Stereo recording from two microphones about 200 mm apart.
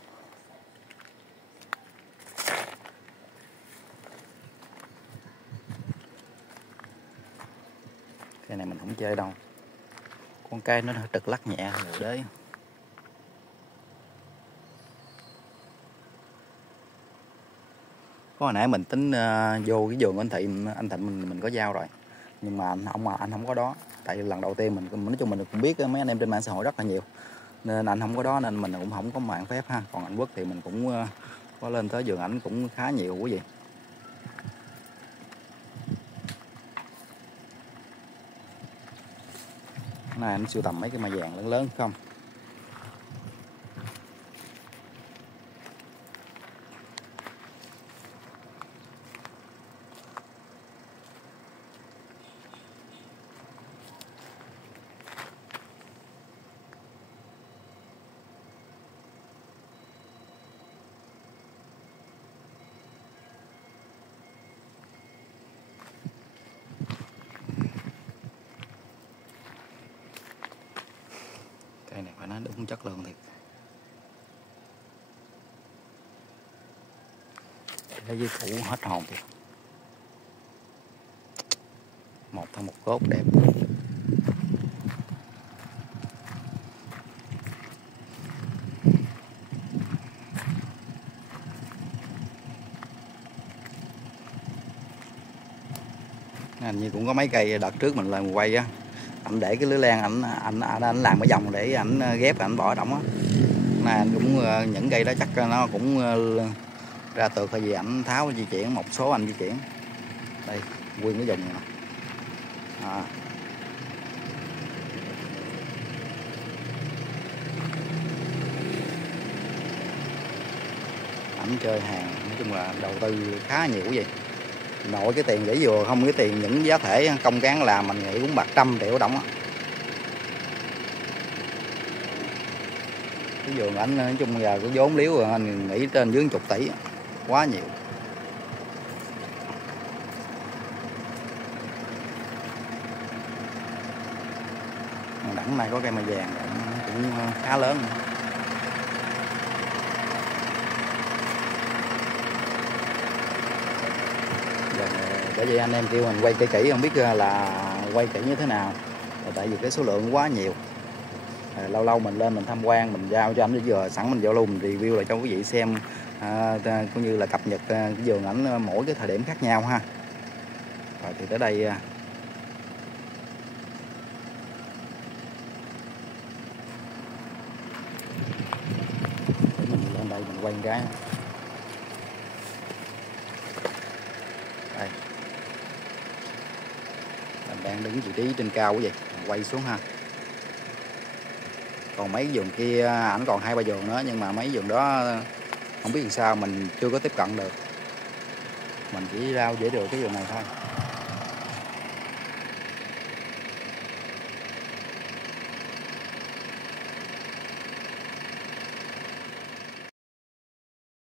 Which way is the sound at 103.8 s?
Centre (ahead or behind).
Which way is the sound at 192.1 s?
5° left (ahead or behind).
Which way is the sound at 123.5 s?
Centre (ahead or behind).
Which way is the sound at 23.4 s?
5° left (ahead or behind).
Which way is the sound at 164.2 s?
10° left (ahead or behind).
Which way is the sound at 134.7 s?
5° right (ahead or behind).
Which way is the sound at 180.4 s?
20° left (ahead or behind).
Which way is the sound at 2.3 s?
10° right (ahead or behind).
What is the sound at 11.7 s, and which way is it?
Speech, 20° left (ahead or behind).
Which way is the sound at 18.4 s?
5° left (ahead or behind).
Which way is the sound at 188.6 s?
Centre (ahead or behind).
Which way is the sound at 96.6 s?
Centre (ahead or behind).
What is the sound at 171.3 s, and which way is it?
Speech, 10° left (ahead or behind).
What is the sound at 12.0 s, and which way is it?
Speech, 5° left (ahead or behind).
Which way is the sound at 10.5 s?
10° left (ahead or behind).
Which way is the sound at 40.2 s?
20° left (ahead or behind).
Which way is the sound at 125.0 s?
15° left (ahead or behind).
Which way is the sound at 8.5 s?
10° left (ahead or behind).